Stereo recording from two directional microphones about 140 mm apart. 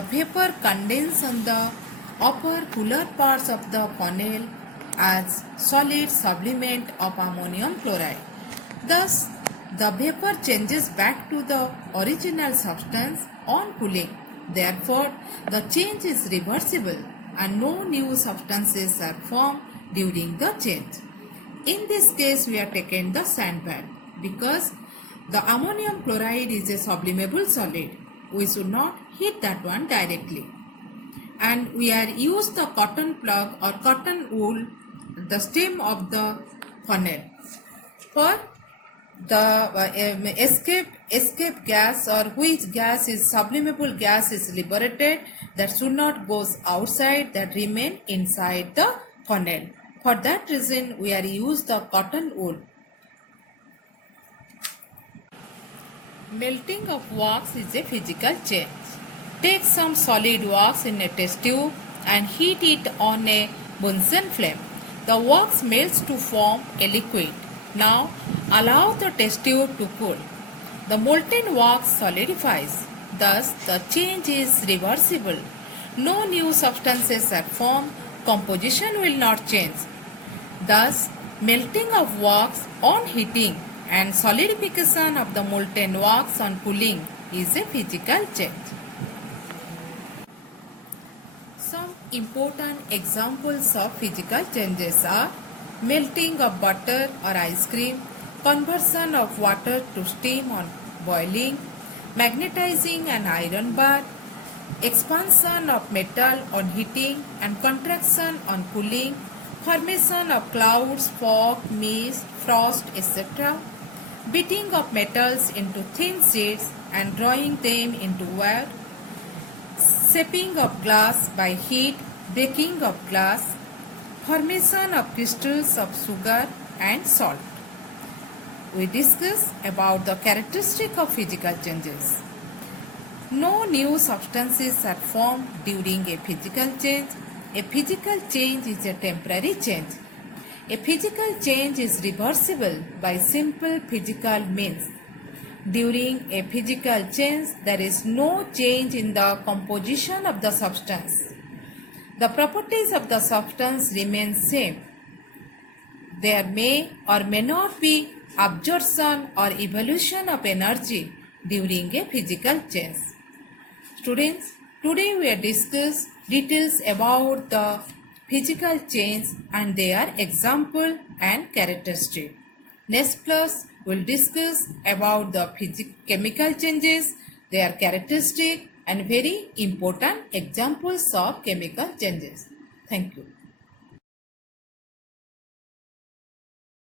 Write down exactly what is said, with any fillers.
vapor condense on the upper cooler parts of the funnel as solid sublimate of ammonium chloride. Thus, the vapor changes back to the original substance on cooling. Therefore, the change is reversible and no new substances are formed during the change. In this case, we have taken the sand bag because the ammonium chloride is a sublimable solid. We should not hit that one directly. And we are used the cotton plug or cotton wool, the stem of the funnel, for the uh, um, escape escape gas, or which gas is sublimable gas is liberated, that should not go outside, that remain inside the funnel. For that reason, we are used the cotton wool. Melting of wax is a physical change. Take some solid wax in a test tube and heat it on a Bunsen flame. The wax melts to form a liquid. Now allow the test tube to cool. The molten wax solidifies. Thus the change is reversible. No new substances are formed. Composition will not change. Thus, melting of wax on heating and solidification of the molten wax on cooling is a physical change. Some important examples of physical changes are melting of butter or ice cream, conversion of water to steam on boiling, magnetizing an iron bar, expansion of metal on heating and contraction on cooling, formation of clouds, fog, mist, frost, et cetera, beating of metals into thin sheets and drawing them into wire, shaping of glass by heat, breaking of glass, formation of crystals of sugar and salt. We discuss about the characteristic of physical changes. No new substances are formed during a physical change. A physical change is a temporary change. A physical change is reversible by simple physical means. During a physical change, there is no change in the composition of the substance. The properties of the substance remain same. There may or may not be absorption or evolution of energy during a physical change. Students, today we will discuss details about the physical change and their example and characteristic. Next class we will discuss about the chemical changes, their characteristic and very important examples of chemical changes. Thank you.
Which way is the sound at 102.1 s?
70° left (ahead or behind).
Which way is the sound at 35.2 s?
70° left (ahead or behind).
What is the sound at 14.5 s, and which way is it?
A woman's voice, 75° left (ahead or behind).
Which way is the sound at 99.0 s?
75° left (ahead or behind).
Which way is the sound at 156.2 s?
65° left (ahead or behind).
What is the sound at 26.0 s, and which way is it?
Speech, 70° left (ahead or behind).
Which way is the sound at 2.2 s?
70° left (ahead or behind).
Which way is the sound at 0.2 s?
85° left.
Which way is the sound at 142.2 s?
65° left (ahead or behind).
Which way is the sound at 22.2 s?
70° left (ahead or behind).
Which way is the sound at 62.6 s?
90° left.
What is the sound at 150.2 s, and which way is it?
A woman's voice, 60° left (ahead or behind).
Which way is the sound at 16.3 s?
65° left (ahead or behind).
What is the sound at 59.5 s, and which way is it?
A woman's voice, 90° left.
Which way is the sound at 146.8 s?
65° left (ahead or behind).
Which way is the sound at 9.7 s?
65° left (ahead or behind).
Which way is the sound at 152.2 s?
60° left (ahead or behind).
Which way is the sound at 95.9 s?
75° left (ahead or behind).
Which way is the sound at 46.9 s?
60° left (ahead or behind).